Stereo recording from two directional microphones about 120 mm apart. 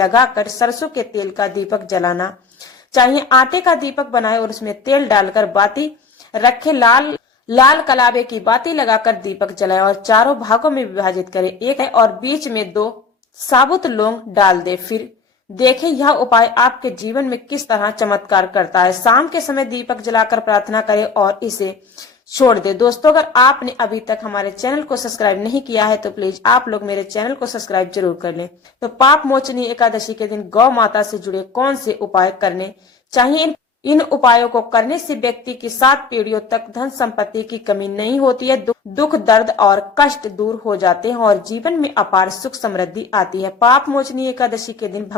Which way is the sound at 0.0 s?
30° left (ahead or behind).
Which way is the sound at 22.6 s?
30° left (ahead or behind).